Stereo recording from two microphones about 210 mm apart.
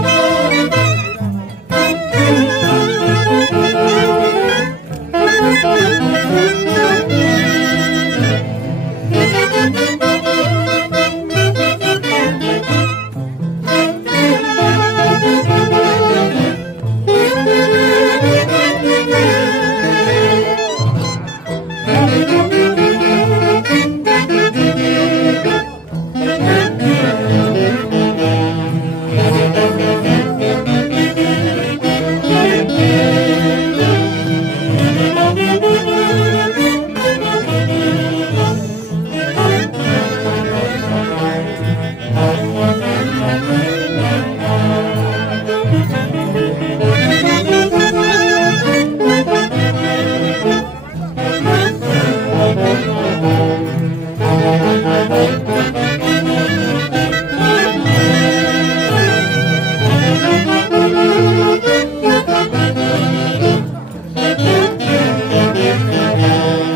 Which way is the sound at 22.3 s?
50° left (ahead or behind).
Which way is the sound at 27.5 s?
40° left (ahead or behind).